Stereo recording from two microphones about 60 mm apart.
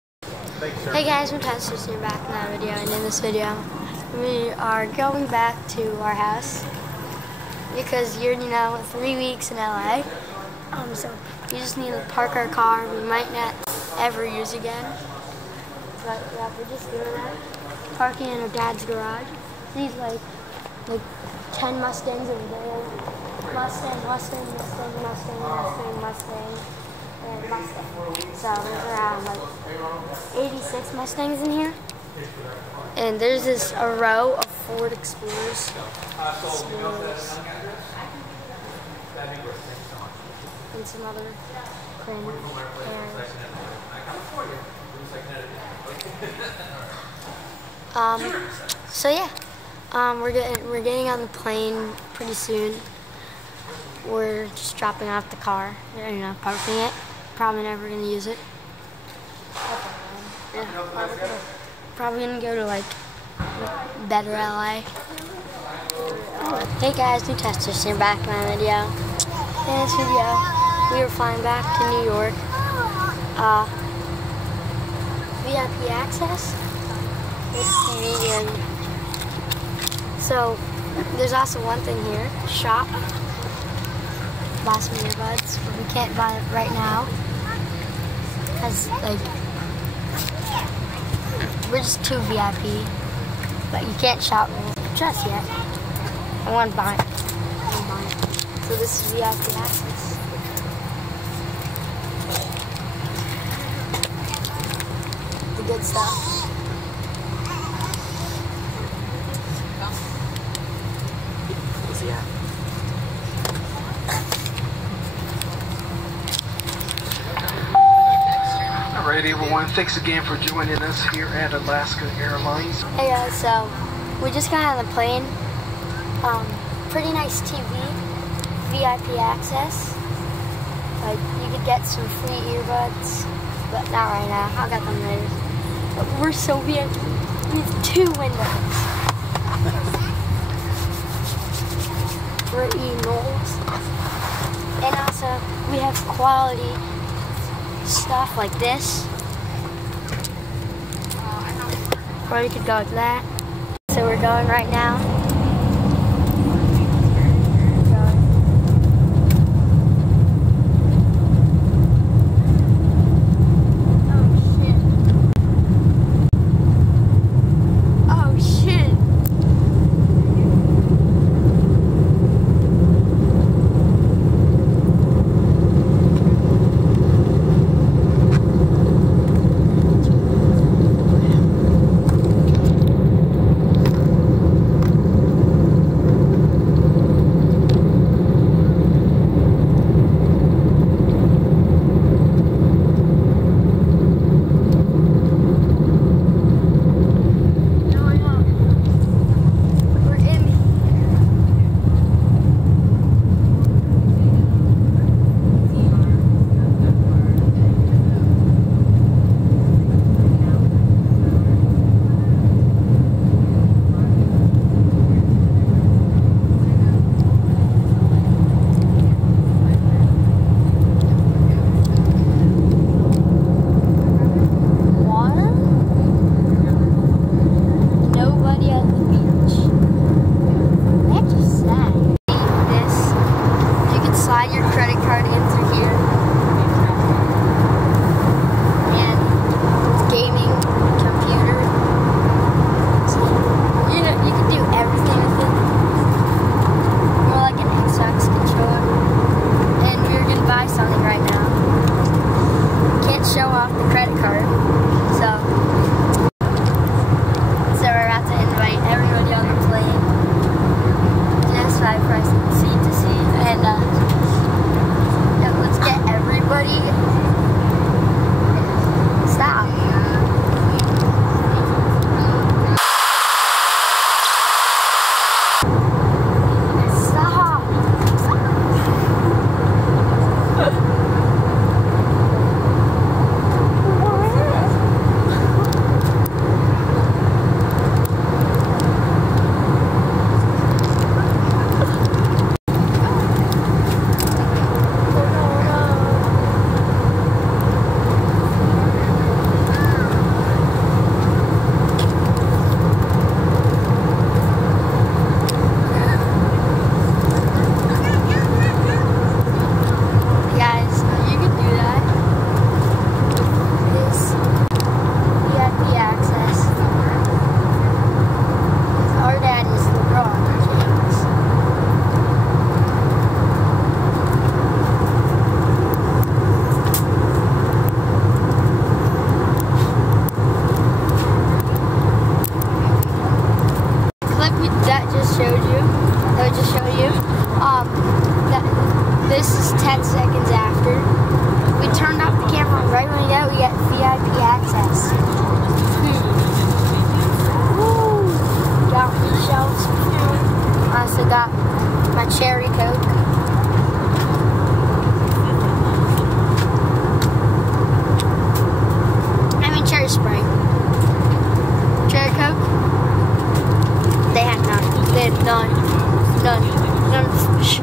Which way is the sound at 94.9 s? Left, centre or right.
Left.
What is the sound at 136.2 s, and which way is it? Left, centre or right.
Speech, centre.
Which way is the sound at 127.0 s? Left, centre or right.
Centre.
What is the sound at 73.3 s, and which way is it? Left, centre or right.
Crow, centre.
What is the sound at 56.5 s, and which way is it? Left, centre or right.
Speech, centre.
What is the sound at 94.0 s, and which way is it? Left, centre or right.
Speech, centre.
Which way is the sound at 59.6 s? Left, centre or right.
Centre.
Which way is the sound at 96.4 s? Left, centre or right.
Left.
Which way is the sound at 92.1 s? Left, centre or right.
Centre.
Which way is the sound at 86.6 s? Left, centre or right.
Right.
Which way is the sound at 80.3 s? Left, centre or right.
Right.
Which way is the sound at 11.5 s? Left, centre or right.
Centre.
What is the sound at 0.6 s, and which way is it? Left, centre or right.
A woman's voice, centre.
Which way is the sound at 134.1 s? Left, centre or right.
Centre.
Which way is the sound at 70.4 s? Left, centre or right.
Right.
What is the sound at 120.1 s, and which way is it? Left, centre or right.
Speech, left.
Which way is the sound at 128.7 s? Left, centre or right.
Right.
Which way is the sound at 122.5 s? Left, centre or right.
Centre.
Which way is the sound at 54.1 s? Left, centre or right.
Centre.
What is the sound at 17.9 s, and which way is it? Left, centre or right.
A woman's voice, centre.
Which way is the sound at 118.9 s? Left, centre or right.
Left.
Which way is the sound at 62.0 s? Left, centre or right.
Centre.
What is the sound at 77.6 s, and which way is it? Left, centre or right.
Speech, right.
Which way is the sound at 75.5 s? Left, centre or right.
Centre.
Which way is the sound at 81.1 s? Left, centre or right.
Centre.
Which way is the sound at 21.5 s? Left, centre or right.
Right.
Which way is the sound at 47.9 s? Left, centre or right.
Centre.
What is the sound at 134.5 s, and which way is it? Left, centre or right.
Speech, centre.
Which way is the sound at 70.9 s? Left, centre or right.
Centre.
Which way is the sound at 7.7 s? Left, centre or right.
Centre.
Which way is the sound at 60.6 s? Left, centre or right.
Left.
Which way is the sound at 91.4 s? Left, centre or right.
Centre.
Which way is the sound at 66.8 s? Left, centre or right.
Centre.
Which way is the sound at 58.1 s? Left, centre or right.
Centre.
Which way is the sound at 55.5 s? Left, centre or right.
Centre.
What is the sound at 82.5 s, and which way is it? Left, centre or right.
Music, centre.